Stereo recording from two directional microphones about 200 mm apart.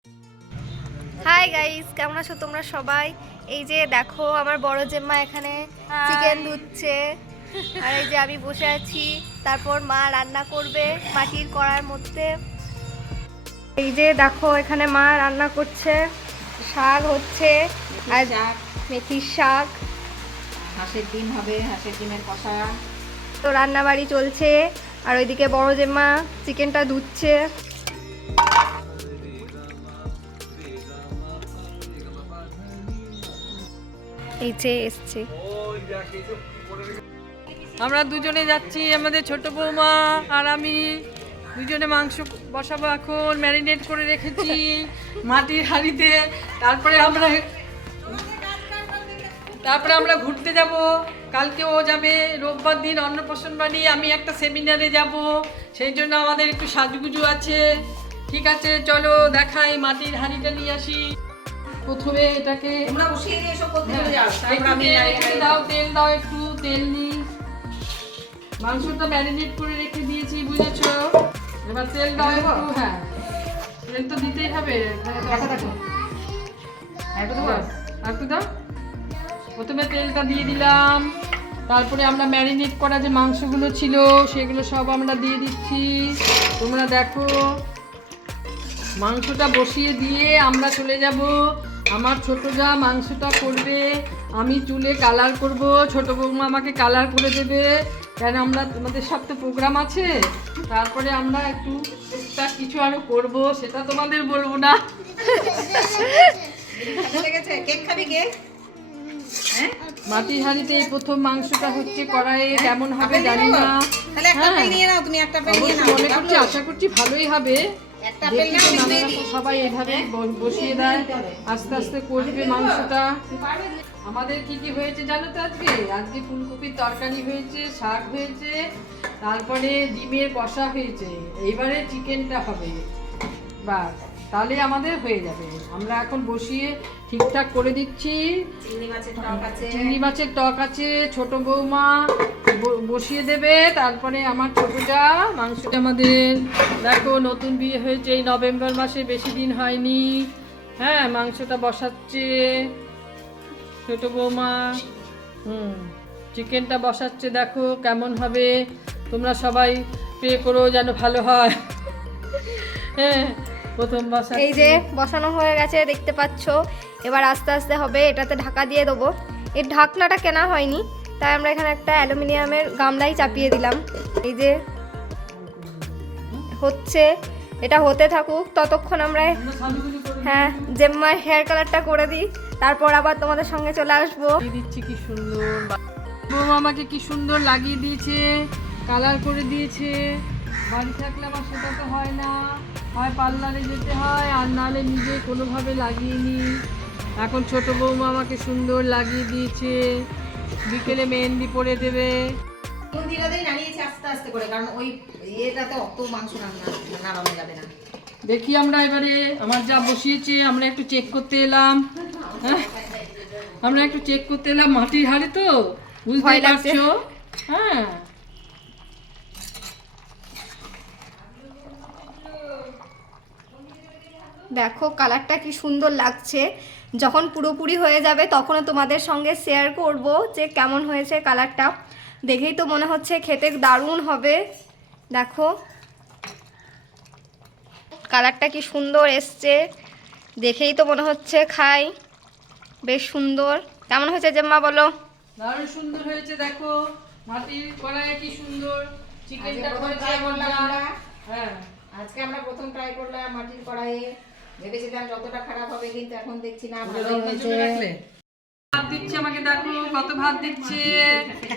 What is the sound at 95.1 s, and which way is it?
A woman's voice, 15° right (ahead or behind).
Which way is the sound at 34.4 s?
5° left (ahead or behind).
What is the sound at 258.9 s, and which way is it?
Speech, 5° right (ahead or behind).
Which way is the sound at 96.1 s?
Centre (ahead or behind).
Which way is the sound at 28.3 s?
20° right (ahead or behind).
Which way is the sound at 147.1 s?
10° right (ahead or behind).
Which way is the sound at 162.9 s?
10° right (ahead or behind).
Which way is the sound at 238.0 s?
Centre (ahead or behind).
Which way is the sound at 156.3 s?
10° right (ahead or behind).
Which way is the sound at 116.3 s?
20° right (ahead or behind).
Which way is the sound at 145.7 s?
20° right (ahead or behind).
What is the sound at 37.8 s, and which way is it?
Speech, 15° left (ahead or behind).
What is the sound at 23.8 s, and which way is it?
A woman's voice, 5° right (ahead or behind).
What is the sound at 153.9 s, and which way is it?
Speech, 10° right (ahead or behind).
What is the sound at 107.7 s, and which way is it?
A woman's voice, 60° left (ahead or behind).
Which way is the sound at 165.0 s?
10° left (ahead or behind).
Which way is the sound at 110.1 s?
20° right (ahead or behind).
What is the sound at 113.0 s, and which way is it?
A woman's voice, 55° left (ahead or behind).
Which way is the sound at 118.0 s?
50° left (ahead or behind).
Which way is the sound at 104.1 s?
Centre (ahead or behind).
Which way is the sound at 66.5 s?
Centre (ahead or behind).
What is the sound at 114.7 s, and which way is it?
Speech, 50° left (ahead or behind).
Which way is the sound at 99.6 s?
Centre (ahead or behind).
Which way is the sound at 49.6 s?
20° left (ahead or behind).